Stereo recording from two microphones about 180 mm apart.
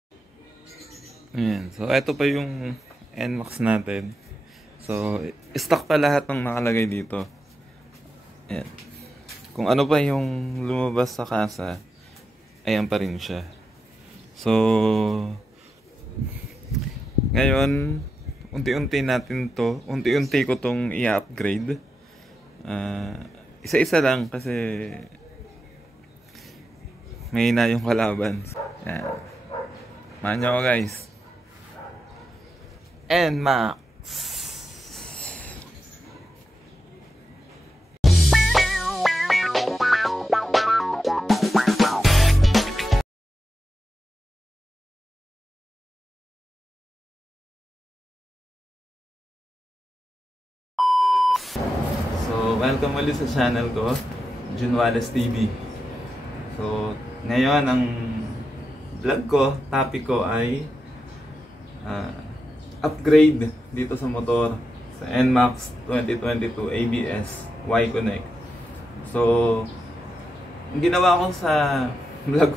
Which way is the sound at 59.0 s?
5° right (ahead or behind).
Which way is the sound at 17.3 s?
5° left (ahead or behind).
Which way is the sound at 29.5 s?
30° left (ahead or behind).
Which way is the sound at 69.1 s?
10° left (ahead or behind).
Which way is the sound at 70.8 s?
Centre (ahead or behind).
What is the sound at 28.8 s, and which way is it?
Speech, 15° left (ahead or behind).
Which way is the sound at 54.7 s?
Centre (ahead or behind).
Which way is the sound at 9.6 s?
Centre (ahead or behind).